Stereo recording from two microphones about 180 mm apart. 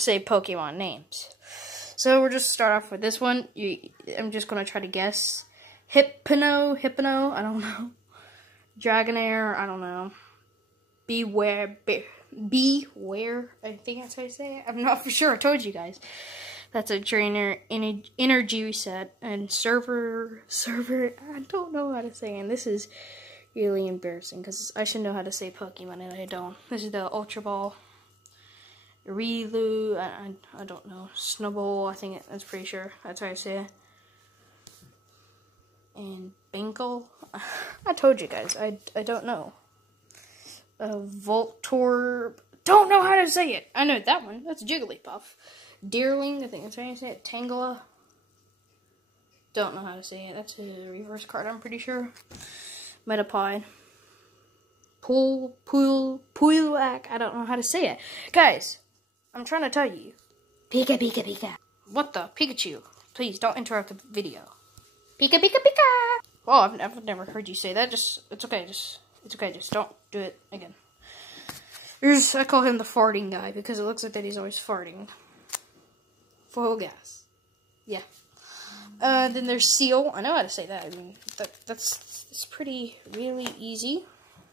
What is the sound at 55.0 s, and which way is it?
A woman's voice, 20° right (ahead or behind).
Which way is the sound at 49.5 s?
25° right (ahead or behind).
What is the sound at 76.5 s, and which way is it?
Speech, 20° right (ahead or behind).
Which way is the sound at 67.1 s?
15° right (ahead or behind).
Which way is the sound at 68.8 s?
10° right (ahead or behind).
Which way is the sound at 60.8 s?
20° left (ahead or behind).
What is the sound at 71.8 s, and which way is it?
Speech, 15° right (ahead or behind).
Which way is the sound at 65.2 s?
10° left (ahead or behind).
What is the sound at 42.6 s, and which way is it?
A woman's voice, 10° right (ahead or behind).